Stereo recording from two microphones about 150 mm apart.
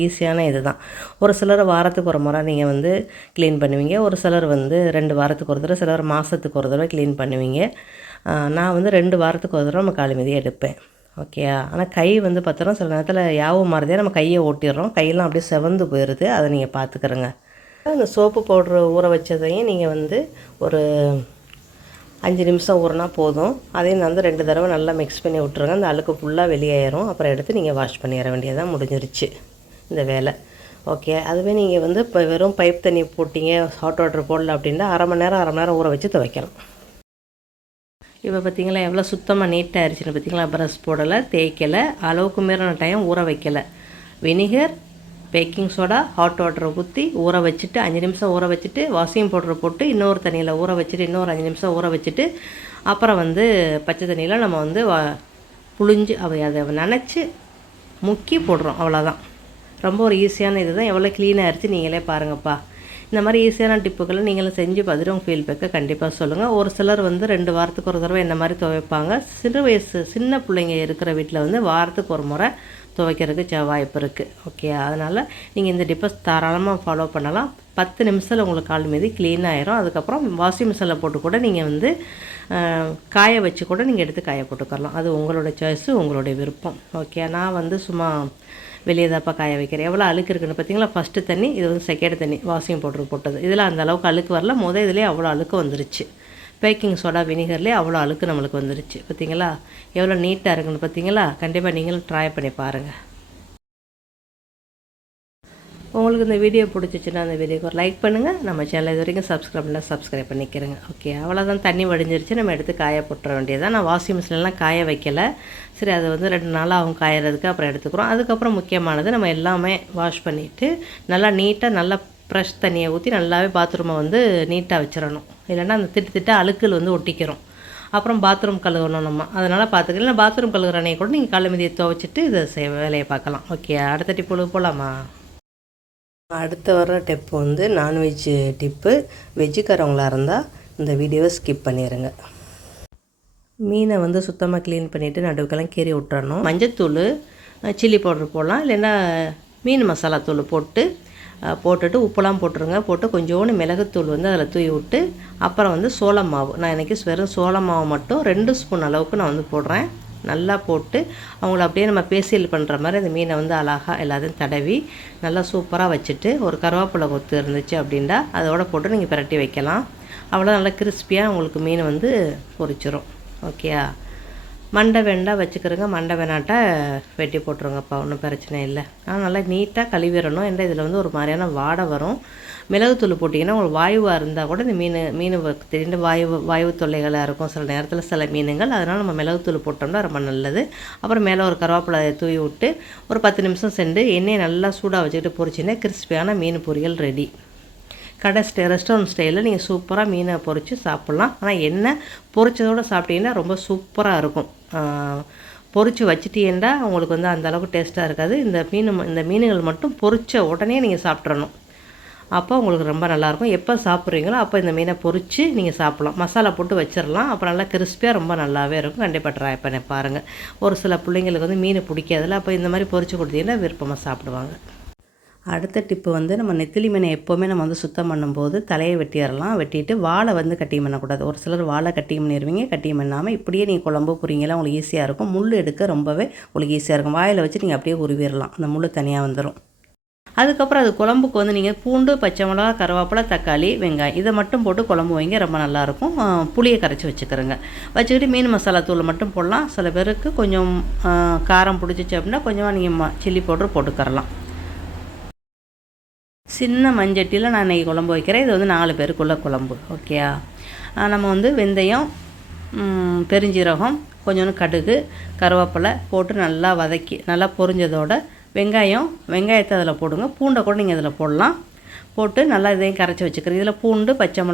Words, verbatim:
ஈஸியான இது தான். ஒரு சிலர் வாரத்துக்கு ஒரு முறை நீங்கள் வந்து க்ளீன் பண்ணுவீங்க, ஒரு சிலர் வந்து ரெண்டு வாரத்துக்கு ஒரு தடவை, சிலர் மாதத்துக்கு ஒரு தடவை க்ளீன் பண்ணுவீங்க. நான் வந்து ரெண்டு வாரத்துக்கு ஒரு தடவை நம்ம காலி மிதியை எடுப்பேன். ஓகே, ஆனால் கை வந்து பார்த்துறோம் சில நேரத்தில் யாவும் மாறுதே நம்ம கையை ஓட்டிடுறோம், கையெல்லாம் அப்படியே செவந்து போயிடுது, அதை நீங்கள் பார்த்துக்கிறங்க. அந்த சோப்பு பவுட்ரு ஊற வச்சதையும் நீங்கள் வந்து ஒரு அஞ்சு நிமிஷம் ஊறினா போதும். அதையும் வந்து ரெண்டு தடவை நல்லா மிக்ஸ் பண்ணி விட்ருங்க, அந்த அழுக்கு ஃபுல்லாக வெளியாயிரும். அப்புறம் எடுத்து நீங்கள் வாஷ் பண்ணிட வேண்டியதான், முடிஞ்சிருச்சு இந்த வேலை. ஓகே, அதுவே நீங்கள் வந்து இப்போ வெறும் பைப் தண்ணி போட்டிங்க, ஹாட் வாட்டர் போடல அப்படின்னா அரை மணி நேரம் அரை மணி நேரம் ஊற வச்சு துவைக்கலாம். இப்போ பார்த்திங்களா எவ்வளோ சுத்தமாக நீட்டாக ஆயிடுச்சுன்னு பார்த்திங்களா. ப்ரஷ் போடலை, தேய்க்கலை, அளவுக்கு மீறின டைம் ஊற வைக்கலை. வினிகர், பேக்கிங் சோடா, ஹாட் வாட்டரை ஊற்றி ஊற வச்சுட்டு அஞ்சு நிமிஷம் ஊற வச்சுட்டு வாஷிங் பவுடரை போட்டு இன்னொரு தண்ணியில் ஊற வச்சுட்டு இன்னொரு அஞ்சு நிமிஷம் ஊற வச்சுட்டு அப்புறம் வந்து பச்சை தண்ணியில் நம்ம வந்து வா புழிஞ்சு அவை அதை நினச்சி முக்கி போடுறோம், அவ்வளோதான். ரொம்ப ஒரு ஈஸியான இது தான். எவ்வளோ க்ளீனாக ஆயிடுச்சு நீங்களே பாருங்கப்பா. இந்த மாதிரி ஈஸியான டிப்புகளை நீங்களும் செஞ்சு பார்த்துட்டு உங்கள் ஃபீல்பேக்கை கண்டிப்பாக சொல்லுங்கள். ஒரு சிலர் வந்து ரெண்டு வாரத்துக்கு ஒரு தடவை இந்த மாதிரி துவைப்பாங்க. சிறு வயசு சின்ன பிள்ளைங்க இருக்கிற வீட்டில் வந்து வாரத்துக்கு ஒரு முறை துவைக்கிறதுக்கு வாய்ப்பு இருக்குது. ஓகே, அதனால் நீங்கள் இந்த டிப்பை தாராளமாக ஃபாலோ பண்ணலாம். பத்து நிமிஷத்தில் உங்களுக்கு கால் மீதி க்ளீன் ஆயிரும். அதுக்கப்புறம் வாஷிங் மிஷினில் போட்டு கூட நீங்கள் வந்து காய வச்சு கூட நீங்கள் எடுத்து காய போட்டுக்கலாம். அது உங்களோட சாய்ஸு, உங்களுடைய விருப்பம். ஓகே, நான் வந்து சும்மா வெளியே தாப்பா காய வைக்கிறேன். எவ்வளோ அழுக்கு இருக்குன்னு பார்த்தீங்களா. ஃபஸ்ட்டு தண்ணி, இது வந்து செகண்ட் தண்ணி வாஷிங் பவுடர் போட்டது. இதில் அந்த அளவுக்கு அழுக்கு வரல, முதல் இதிலே அவ்வளோ அழுக்கு வந்துருச்சு. பேக்கிங் சோடா வினிகர்லேயே அவ்வளோ அழுக்கு நம்மளுக்கு வந்துருச்சு. பார்த்தீங்களா எவ்வளோ நீட்டாக இருக்குன்னு பார்த்தீங்களா. கண்டிப்பாக நீங்களும் ட்ரை பண்ணி பாருங்கள். உங்களுக்கு இந்த வீடியோ பிடிச்சிச்சின்னா அந்த வீடியோக்கு ஒரு லைக் பண்ணுங்கள். நம்ம சேனல் இது வரைக்கும் சப்ஸ்கிரைப் பண்ணால் சப்ஸ்கிரைப் பண்ணிக்கிறேங்க. ஓகே, அவ்வளோதான். தண்ணி வடிஞ்சிருச்சு, நம்ம எடுத்து காய போட்டுற வேண்டியதான். நான் வாஷிங் மிஷின்லாம் காய வைக்கலை. சரி, அது வந்து ரெண்டு நாள் ஆகும் காயறதுக்கு, அப்புறம் எடுத்துக்கிறோம். அதுக்கப்புறம் முக்கியமானது நம்ம எல்லாமே வாஷ் பண்ணிவிட்டு நல்லா நீட்டாக நல்லா ஃப்ரெஷ் தண்ணியை ஊற்றி நல்லாவே பாத்ரூமை வந்து நீட்டாக வச்சிடணும். இல்லைன்னா அந்த திட்டு திட்ட அழுக்குகள் வந்து ஒட்டிக்கிறோம். அப்புறம் பாத்ரூம் கழுவணும் நம்ம, அதனால் பார்த்துக்கலாம். பாத்ரூம் கழுவுற அன்னையை கூட நீங்கள் காலை மீதியை துவைச்சிட்டு இதை செய் வேலையை பார்க்கலாம். ஓகே, அடுத்த டிப்பு போகலாமா. அடுத்து வர்ற டிப்பு வந்து நான்வெஜ் டிப்பு. வெஜ்ஜுக்காரவங்களாக இருந்தால் இந்த வீடியோவை ஸ்கிப் பண்ணிடுங்க. மீனை வந்து சுத்தமாக க்ளீன் பண்ணிவிட்டு நடுவுக்கெல்லாம் கீறி விட்டுறணும். மஞ்சத்தூள், சில்லி பவுடர் போடலாம், இல்லைன்னா மீன் மசாலா தூள் போட்டு போட்டுட்டு உப்புலாம் போட்டுருங்க. போட்டு கொஞ்சோண்டு மிளகுத்தூள் வந்து அதில் தூவி விட்டு அப்புறம் வந்து சோள மாவு, நான் இன்றைக்கி வெறும் சோள மாவு மட்டும் ரெண்டு ஸ்பூன் அளவுக்கு நான் வந்து போடுறேன். நல்லா போட்டு அவங்கள அப்படியே நம்ம பேசியல் பண்ணுற மாதிரி அந்த மீனை வந்து அழகாக எல்லாத்தையும் தடவி நல்லா சூப்பராக வச்சுட்டு ஒரு கருவேப்பிலை கொத்து இருந்துச்சு அப்படின்னா அதோட போட்டு நீங்கள் பிரட்டி வைக்கலாம். அவ்வளோ நல்லா கிறிஸ்பியாக உங்களுக்கு மீன் வந்து பொரிச்சிரும். ஓகேயா, மண்டை வேண்டாம் வச்சுக்கிறோங்க, மண்டை வேணாட்டா வெட்டி போட்டுருங்கப்பா, ஒன்றும் பிரச்சனை இல்லை. ஆனால் நல்லா நீட்டாக கழுவிடணும். ஏன்னா இதில் வந்து ஒரு மாதிரியான வாடை வரும். மிளகுத்தூள் போட்டிங்கன்னா உங்களுக்கு வாயுவாக இருந்தால் கூட இந்த மீன் மீன் திடீர்னு வாயு வாயு தொல்லைகளாக இருக்கும் சில நேரத்தில் சில மீனுங்கள். அதனால் நம்ம மிளகுத்தூள் போட்டோம்னா ரொம்ப நல்லது. அப்புறம் மேலே ஒரு கருவேப்பிலை தூவி விட்டு ஒரு பத்து நிமிஷம் சென்று எண்ணெயை நல்லா சூடாக வச்சுக்கிட்டு பொரிச்சின்னா கிறிஸ்பியான மீன் பொரியல் ரெடி. கடை ஸ்டே ரெஸ்டாரண்ட் ஸ்டைலில் நீங்கள் சூப்பராக மீனை பொரித்து சாப்பிட்லாம். ஆனால் எண்ணெய் பொரிச்சதோடு சாப்பிட்டீங்கன்னா ரொம்ப சூப்பராக இருக்கும். பொரித்து வச்சுட்டீங்கன்னா உங்களுக்கு வந்து அந்தளவுக்கு டேஸ்ட்டாக இருக்காது. இந்த மீன் இந்த மீன்கள் மட்டும் பொரித்த உடனே நீங்கள் சாப்பிட்றணும். அப்போ உங்களுக்கு ரொம்ப நல்லாயிருக்கும். எப்போ சாப்பிட்றீங்களோ அப்போ இந்த மீனை பொரித்து நீங்கள் சாப்பிட்லாம். மசாலா போட்டு வச்சிடலாம். அப்புறம் நல்லா கிறிஸ்பியாக ரொம்ப நல்லாவே இருக்கும். கண்டிப்பாக ட்ரை பண்ணி பாருங்கள். ஒரு சில பிள்ளைங்களுக்கு வந்து மீன் பிடிக்காதில்ல, அப்போ இந்த மாதிரி பொரித்து கொடுத்தீங்கன்னா விருப்பமாக சாப்பிடுவாங்க. அடுத்த டிப்பு வந்து நம்ம நெத்திலி மீனை எப்போவுமே நம்ம வந்து சுத்தம் பண்ணும்போது தலையை வெட்டிடலாம். வெட்டிட்டு வாழை வந்து கட்டிங் பண்ணக்கூடாது. ஒரு சிலர் வாழை கட்டிங் பண்ணிடுவீங்க. கட்டிங் பண்ணாமல் இப்படியே நீங்கள் குழம்பு புரிங்கலாம் உங்களுக்கு ஈஸியாக இருக்கும். முள் எடுக்க ரொம்பவே உங்களுக்கு ஈஸியாக இருக்கும். வாயில் வச்சு நீங்கள் அப்படியே உருவிடலாம், அந்த முள் தனியாக வந்துடும். அதுக்கப்புறம் அது குழம்புக்கு வந்து நீங்கள் பூண்டு, பச்சை மிளகா, கருவேப்பிலை, தக்காளி, வெங்காயம் இதை மட்டும் போட்டு குழம்பு வைங்க, ரொம்ப நல்லாயிருக்கும். புளியை கரைச்சி வச்சுக்கிறோங்க. வச்சுக்கிட்டு மீன் மசாலா தூள் மட்டும் போடலாம். சில பேருக்கு கொஞ்சம் காரம் பிடிச்சிச்சு அப்படின்னா கொஞ்சமாக நீங்கள் ம சில்லி பவுடர் போட்டுக்கரலாம். சின்ன மஞ்சட்டியில் நான் இன்றைக்கி குழம்பு வைக்கிறேன். இது வந்து நாலு பேருக்குள்ள குழம்பு. ஓகேயா, நம்ம வந்து வெந்தயம், பெருஞ்சீரகம், கொஞ்சோண்டு கடுகு, கருவேப்பிலை போட்டு நல்லா வதக்கி நல்லா பொரிஞ்சதோட வெங்காயம் வெங்காயத்தை அதில் போடுங்க. பூண்டை கூட நீங்கள் அதில் போடலாம். போட்டு நல்லா இதையும் கரைச்சி வச்சுக்கிறேன். இதில் பூண்டு, பச்சை மிளகா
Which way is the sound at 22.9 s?
10° right (ahead or behind).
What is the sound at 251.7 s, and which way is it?
Speech, 10° right (ahead or behind).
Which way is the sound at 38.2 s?
10° right (ahead or behind).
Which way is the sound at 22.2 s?
15° right (ahead or behind).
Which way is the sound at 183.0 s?
5° right (ahead or behind).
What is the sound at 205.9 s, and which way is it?
A woman's voice, 5° right (ahead or behind).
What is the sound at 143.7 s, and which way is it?
Speech, 15° right (ahead or behind).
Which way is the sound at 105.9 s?
15° right (ahead or behind).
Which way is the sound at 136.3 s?
15° right (ahead or behind).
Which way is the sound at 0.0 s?
10° right (ahead or behind).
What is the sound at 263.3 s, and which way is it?
Speech, 10° right (ahead or behind).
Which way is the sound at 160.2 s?
5° right (ahead or behind).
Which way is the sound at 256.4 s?
15° right (ahead or behind).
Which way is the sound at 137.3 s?
10° right (ahead or behind).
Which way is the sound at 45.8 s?
10° right (ahead or behind).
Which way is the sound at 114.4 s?
5° right (ahead or behind).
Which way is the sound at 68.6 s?
10° right (ahead or behind).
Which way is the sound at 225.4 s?
15° right (ahead or behind).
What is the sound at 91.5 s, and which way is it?
A woman's voice, 10° right (ahead or behind).